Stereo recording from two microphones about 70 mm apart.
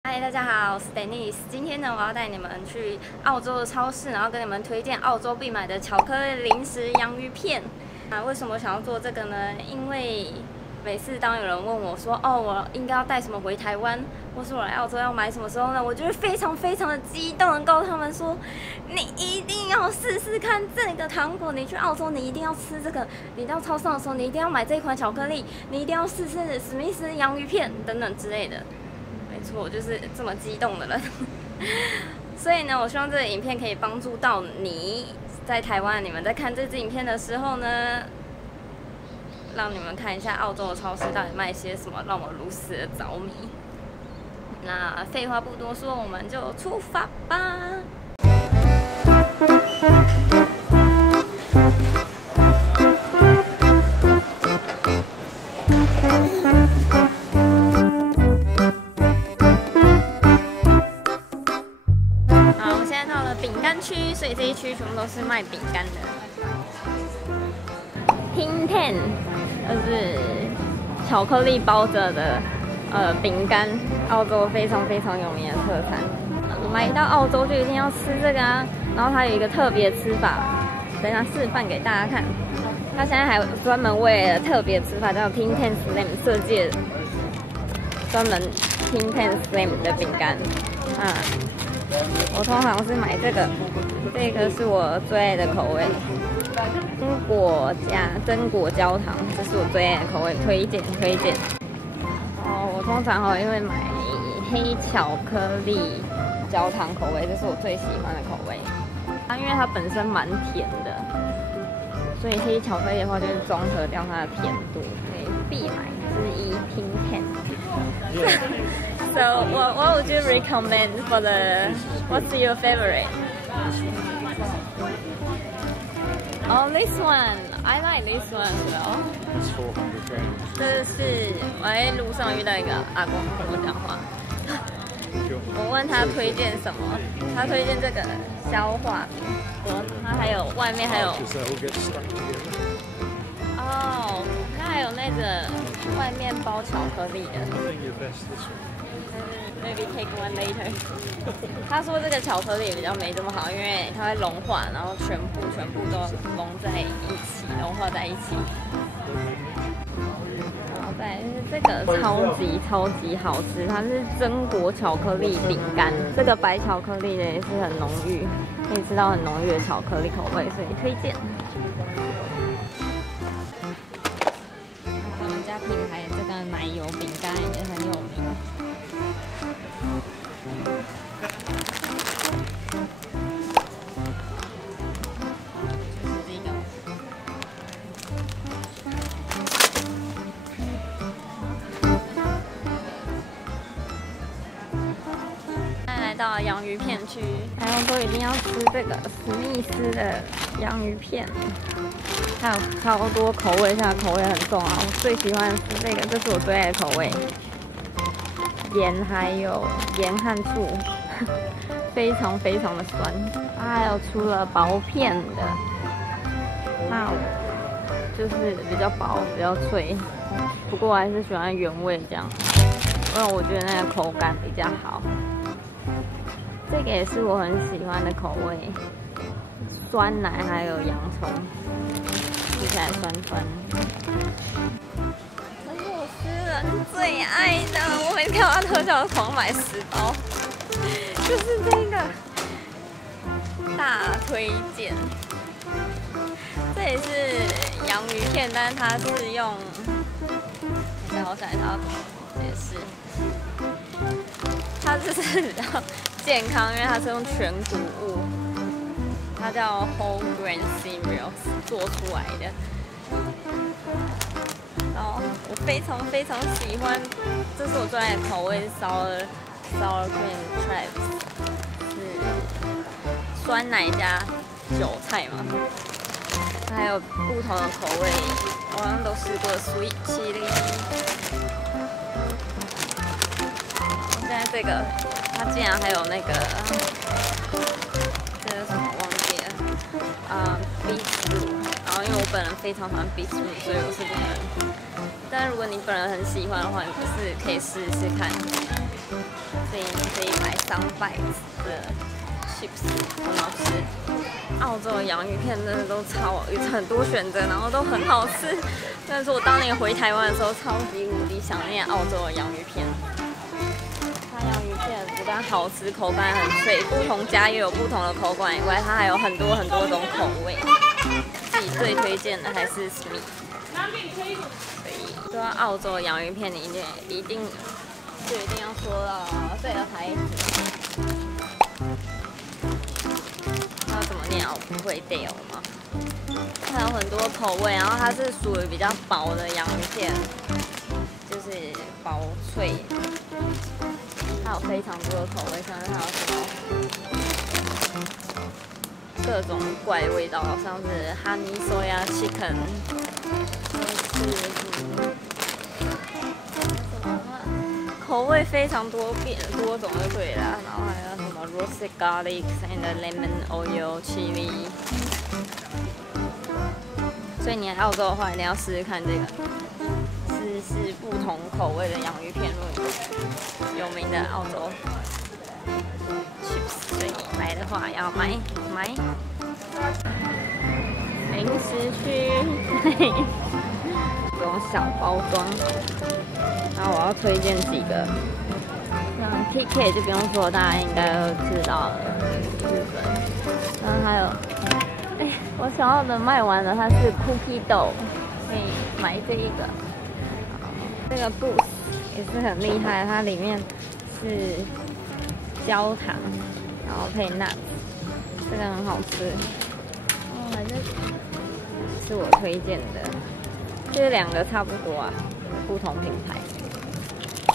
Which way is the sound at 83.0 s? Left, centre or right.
Centre.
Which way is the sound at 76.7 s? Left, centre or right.
Centre.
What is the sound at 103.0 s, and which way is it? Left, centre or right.
Speech, centre.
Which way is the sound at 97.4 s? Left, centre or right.
Centre.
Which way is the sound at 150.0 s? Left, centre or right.
Right.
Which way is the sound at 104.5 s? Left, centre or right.
Left.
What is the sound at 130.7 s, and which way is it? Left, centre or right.
Speech, right.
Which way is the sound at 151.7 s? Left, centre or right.
Centre.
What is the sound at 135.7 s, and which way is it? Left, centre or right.
Speech, right.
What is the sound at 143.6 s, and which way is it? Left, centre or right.
Speech, centre.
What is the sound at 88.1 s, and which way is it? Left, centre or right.
Speech, centre.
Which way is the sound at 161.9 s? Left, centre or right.
Right.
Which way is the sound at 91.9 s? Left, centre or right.
Right.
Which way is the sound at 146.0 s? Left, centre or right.
Right.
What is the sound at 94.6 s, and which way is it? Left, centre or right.
Speech, centre.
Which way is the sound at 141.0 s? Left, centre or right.
Centre.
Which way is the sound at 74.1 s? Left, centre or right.
Centre.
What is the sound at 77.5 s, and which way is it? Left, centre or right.
Speech, centre.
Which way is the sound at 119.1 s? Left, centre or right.
Right.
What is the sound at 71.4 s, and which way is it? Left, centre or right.
Speech, centre.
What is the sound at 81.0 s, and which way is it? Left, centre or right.
Speech, centre.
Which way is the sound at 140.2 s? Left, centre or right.
Centre.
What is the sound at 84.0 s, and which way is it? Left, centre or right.
Speech, centre.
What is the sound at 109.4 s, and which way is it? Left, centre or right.
Speech, left.